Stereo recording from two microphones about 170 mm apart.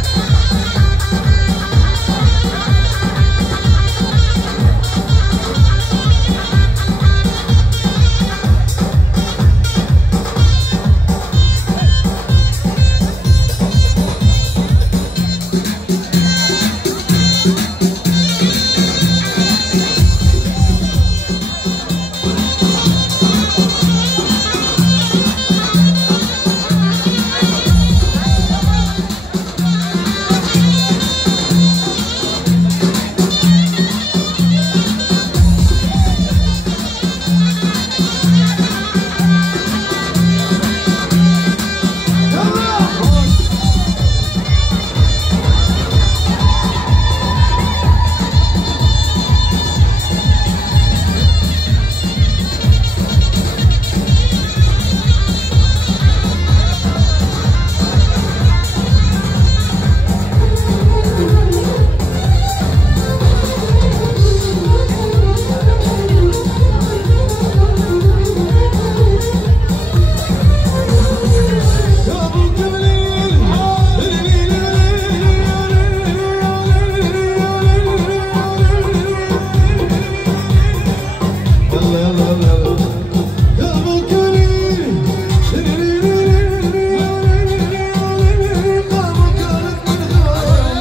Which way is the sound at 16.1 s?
75° left (ahead or behind).